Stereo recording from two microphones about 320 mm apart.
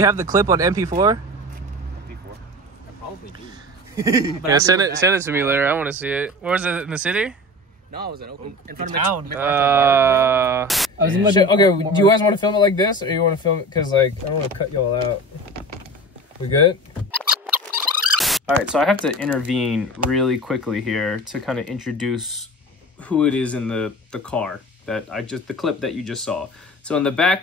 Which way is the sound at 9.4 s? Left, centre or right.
Centre.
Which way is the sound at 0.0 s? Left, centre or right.
Centre.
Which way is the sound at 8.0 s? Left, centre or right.
Right.